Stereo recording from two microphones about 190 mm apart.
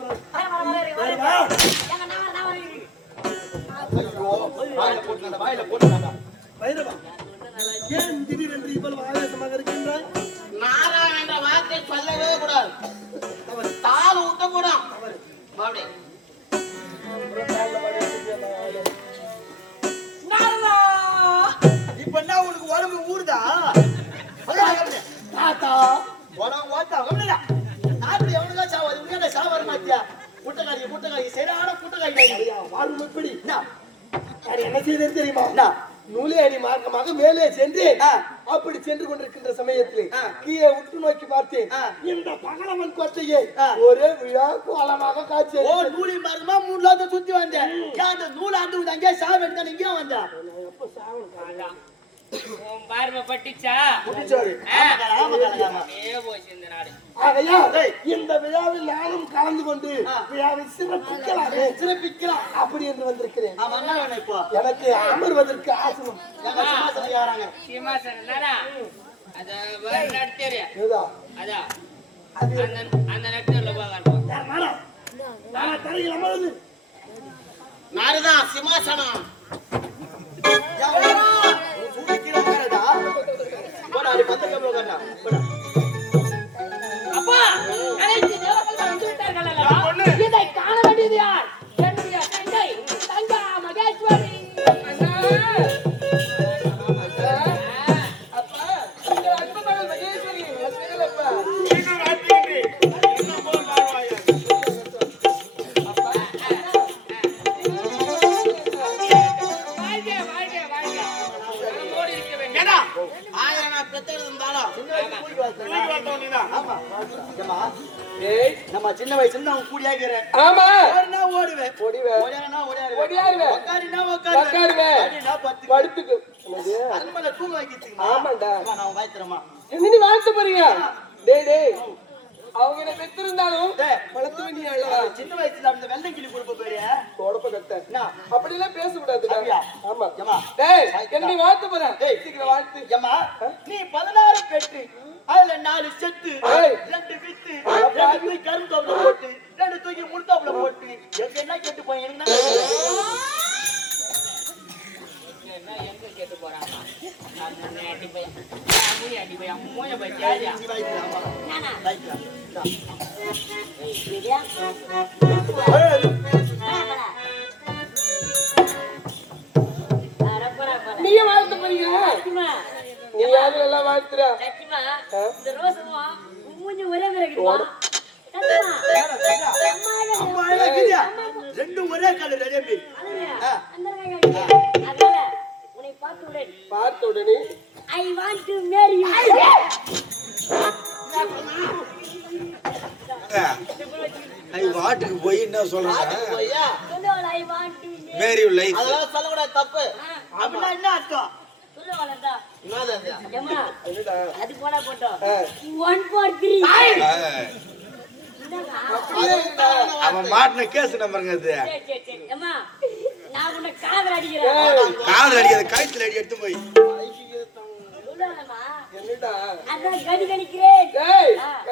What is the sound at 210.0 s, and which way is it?
Speech, centre (ahead or behind).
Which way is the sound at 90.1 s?
30° left (ahead or behind).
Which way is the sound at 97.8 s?
Centre (ahead or behind).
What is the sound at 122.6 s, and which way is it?
Speech, 30° left (ahead or behind).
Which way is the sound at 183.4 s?
Centre (ahead or behind).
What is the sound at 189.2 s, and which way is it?
A woman's voice, 30° left (ahead or behind).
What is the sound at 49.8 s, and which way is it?
A woman's voice, 30° left (ahead or behind).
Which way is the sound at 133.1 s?
30° left (ahead or behind).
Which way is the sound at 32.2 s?
60° left (ahead or behind).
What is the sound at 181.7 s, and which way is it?
A man's voice, centre (ahead or behind).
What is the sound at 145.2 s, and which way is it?
A man's voice, 30° left (ahead or behind).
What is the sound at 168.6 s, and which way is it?
Music, centre (ahead or behind).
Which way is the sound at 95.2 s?
10° left (ahead or behind).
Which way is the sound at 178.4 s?
5° right (ahead or behind).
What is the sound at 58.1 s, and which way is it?
A man's voice, 30° left (ahead or behind).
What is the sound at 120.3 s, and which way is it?
Speech, 30° left (ahead or behind).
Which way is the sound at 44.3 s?
30° left (ahead or behind).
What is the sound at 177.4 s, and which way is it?
A woman's voice, 30° left (ahead or behind).